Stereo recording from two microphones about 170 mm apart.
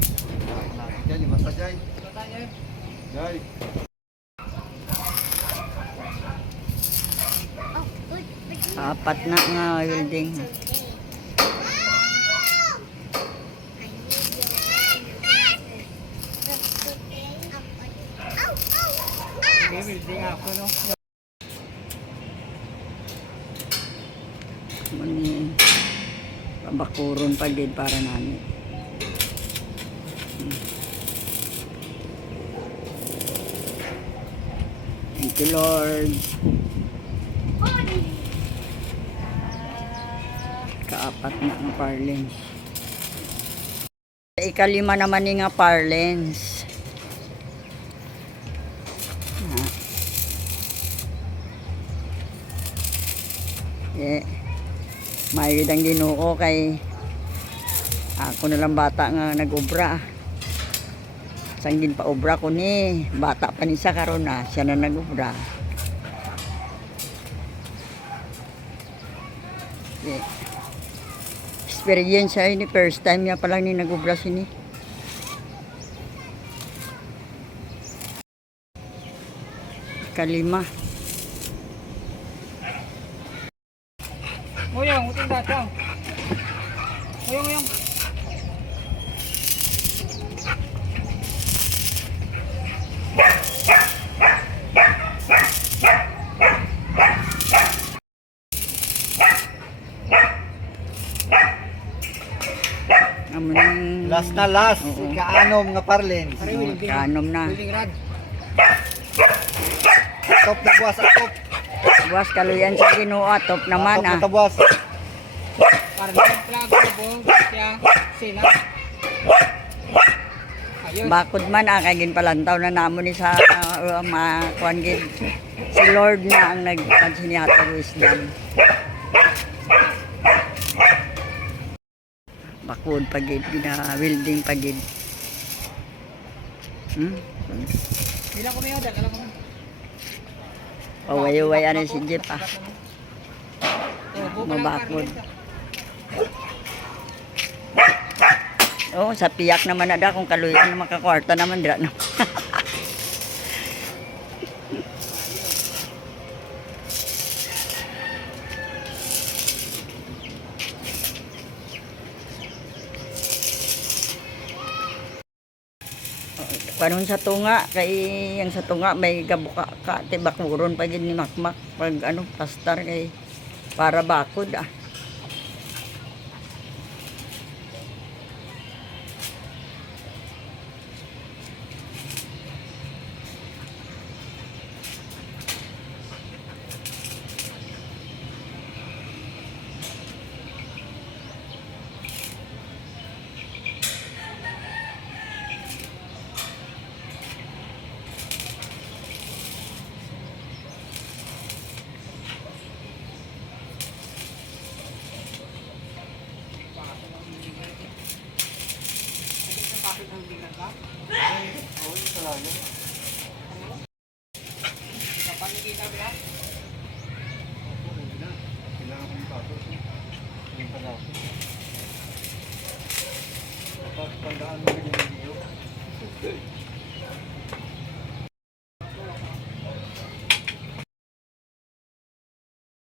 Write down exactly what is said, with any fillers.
Jai, basta Jai. Basta Jai. Jai. Apat na nga welding. Welding ako no. Mani pabakuron pa din para nani. Thank you, Lord. Kaapat na ng parlens. Ikalima naman ni nga parlens. Eh, may gidang Ginoo kay ako na lang bata nga nag-obra. Sanggin pa obra ko ni bata pa ni sa karon na siya na nag-obra. Eh, experience ay ni first time niya pa lang ni nag-obra sini. Kalima. Moyong, utin datang. Moyong, moyong. Last na last, kaanom nga parlens. Kaanom na. Top na buwas, top. Buwas kaluyan sa Ginoo, top naman ah. Top na buwas. Bakod man ah, kay ginpalantaw na namon ni sa uh, makuan gid. Si Lord na ang nagpansinihatag wisdom. Bakod pagid, gina-welding pagid. Hmm? Bilang ko may odal, alam mo. Paway-way ano si Jeep ah. Mabakod. Oh, sa piyak naman na da, kung kaluyan na makakwarta naman dira na. Panon sa tunga kay yang sa tunga may gabuka ka tibakuron pa gid ni makmak pag ano pastar kay para bakod ah.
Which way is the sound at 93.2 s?
50° right (ahead or behind).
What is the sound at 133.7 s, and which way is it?
Speech, 15° left (ahead or behind).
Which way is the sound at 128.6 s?
45° right (ahead or behind).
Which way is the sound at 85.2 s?
15° right (ahead or behind).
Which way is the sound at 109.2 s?
45° right (ahead or behind).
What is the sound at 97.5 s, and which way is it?
Bow-wow, 55° right (ahead or behind).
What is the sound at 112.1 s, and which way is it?
Speech, 5° left (ahead or behind).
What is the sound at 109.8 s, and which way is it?
Dog, 60° right (ahead or behind).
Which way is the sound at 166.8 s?
10° left (ahead or behind).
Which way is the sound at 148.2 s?
85° right.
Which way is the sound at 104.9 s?
10° left (ahead or behind).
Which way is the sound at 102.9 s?
65° right (ahead or behind).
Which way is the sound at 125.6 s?
50° right (ahead or behind).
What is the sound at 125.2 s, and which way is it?
Speech, 50° right (ahead or behind).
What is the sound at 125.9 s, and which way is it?
Speech, 5° left (ahead or behind).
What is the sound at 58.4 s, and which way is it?
Speech, 10° left (ahead or behind).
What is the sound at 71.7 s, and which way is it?
Speech, 5° left (ahead or behind).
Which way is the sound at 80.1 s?
Centre (ahead or behind).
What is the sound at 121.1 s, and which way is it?
Speech, 5° left (ahead or behind).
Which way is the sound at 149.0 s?
Centre (ahead or behind).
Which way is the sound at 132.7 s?
15° left (ahead or behind).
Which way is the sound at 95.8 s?
60° right (ahead or behind).